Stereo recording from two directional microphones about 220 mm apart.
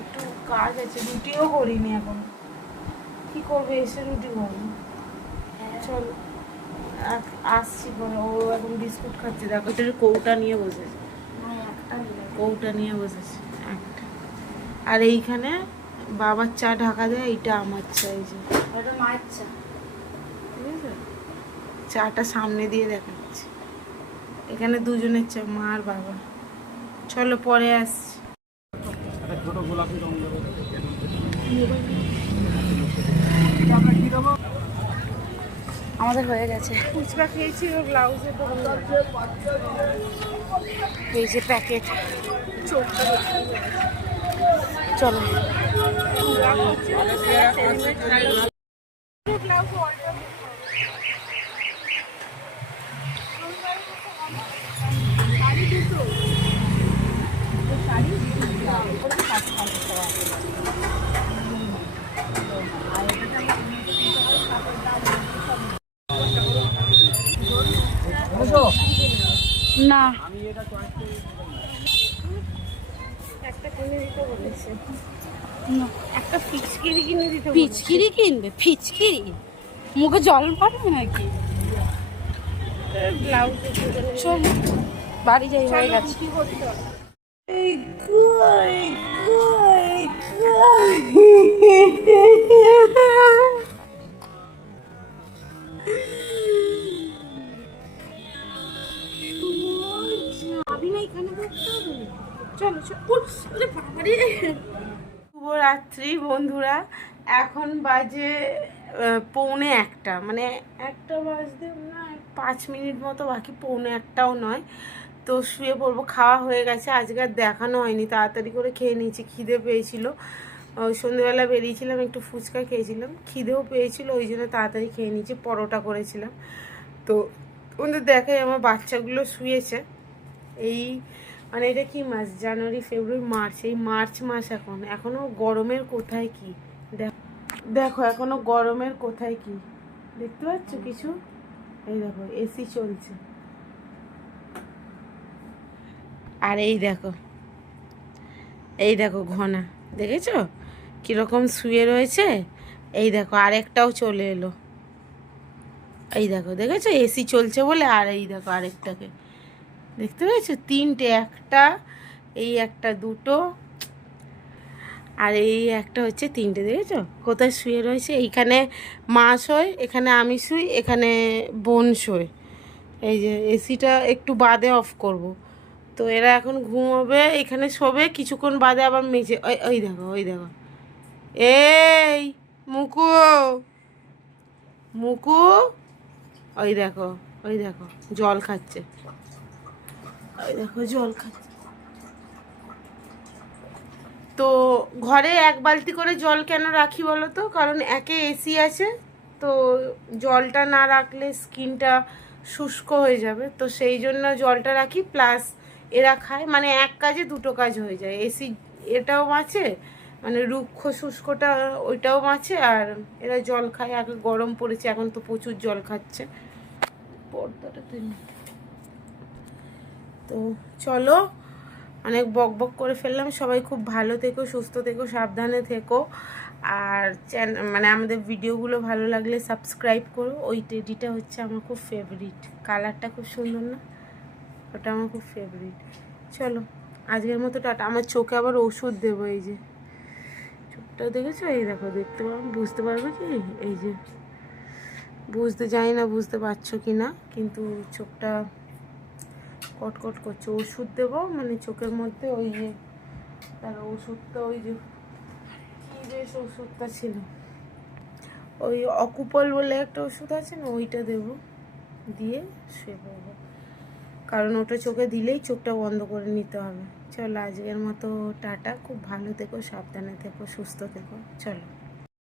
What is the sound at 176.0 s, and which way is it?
A woman's voice, centre (ahead or behind).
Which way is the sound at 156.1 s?
Centre (ahead or behind).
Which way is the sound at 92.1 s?
10° right (ahead or behind).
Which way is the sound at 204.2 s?
5° left (ahead or behind).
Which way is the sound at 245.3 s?
20° left (ahead or behind).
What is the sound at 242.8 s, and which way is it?
Speech, 20° left (ahead or behind).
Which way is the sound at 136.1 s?
10° left (ahead or behind).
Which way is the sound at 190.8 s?
10° right (ahead or behind).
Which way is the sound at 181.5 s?
Centre (ahead or behind).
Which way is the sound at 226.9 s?
10° left (ahead or behind).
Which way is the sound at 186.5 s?
10° right (ahead or behind).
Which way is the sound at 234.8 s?
10° left (ahead or behind).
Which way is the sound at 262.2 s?
15° left (ahead or behind).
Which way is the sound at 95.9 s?
35° left (ahead or behind).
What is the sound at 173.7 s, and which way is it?
A woman's voice, 30° right (ahead or behind).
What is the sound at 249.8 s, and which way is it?
A woman's voice, 10° left (ahead or behind).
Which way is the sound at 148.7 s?
Centre (ahead or behind).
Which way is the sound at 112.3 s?
10° left (ahead or behind).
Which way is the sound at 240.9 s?
20° left (ahead or behind).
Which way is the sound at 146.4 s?
5° left (ahead or behind).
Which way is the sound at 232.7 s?
5° left (ahead or behind).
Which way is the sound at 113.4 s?
10° left (ahead or behind).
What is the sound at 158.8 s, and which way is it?
A woman's voice, centre (ahead or behind).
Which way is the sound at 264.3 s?
15° left (ahead or behind).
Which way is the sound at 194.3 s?
5° left (ahead or behind).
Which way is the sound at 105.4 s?
5° left (ahead or behind).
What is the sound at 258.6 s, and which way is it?
A woman's voice, 15° left (ahead or behind).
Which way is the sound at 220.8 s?
15° left (ahead or behind).